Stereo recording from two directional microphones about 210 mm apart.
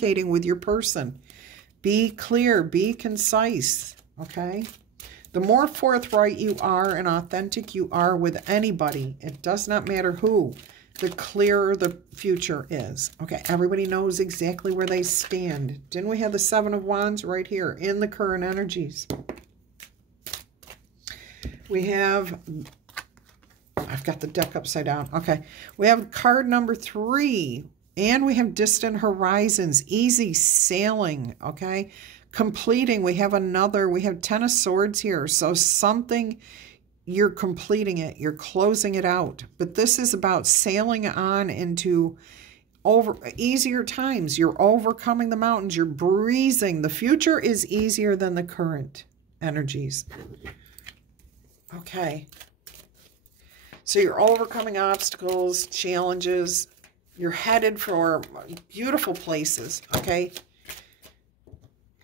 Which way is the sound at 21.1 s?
40° right (ahead or behind).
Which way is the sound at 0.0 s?
30° right (ahead or behind).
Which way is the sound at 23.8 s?
35° right (ahead or behind).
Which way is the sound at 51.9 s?
40° right (ahead or behind).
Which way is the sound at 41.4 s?
40° right (ahead or behind).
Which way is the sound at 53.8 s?
40° right (ahead or behind).